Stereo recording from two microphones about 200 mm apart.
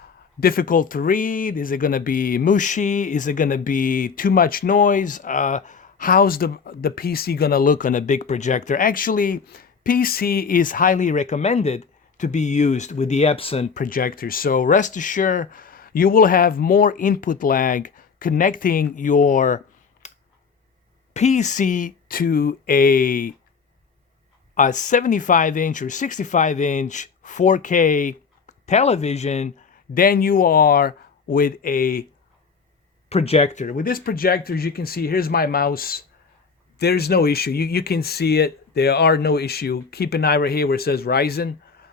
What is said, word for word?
difficult to read? Is it going to be mushy? Is it going to be too much noise? Uh, how's the, the P C going to look on a big projector? Actually, P C is highly recommended to be used with the Epson projector. So rest assured, you will have more input lag connecting your P C to a, a seventy-five inch or sixty-five inch four K television than you are with a projector. With this projector, as you can see, here's my mouse. There's no issue. You, you can see it. There are no issue. Keep an eye right here where it says Ryzen.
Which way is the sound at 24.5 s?
40° left (ahead or behind).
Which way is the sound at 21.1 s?
35° left (ahead or behind).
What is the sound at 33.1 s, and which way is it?
Speech, 30° left (ahead or behind).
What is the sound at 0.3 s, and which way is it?
Speech, 50° left (ahead or behind).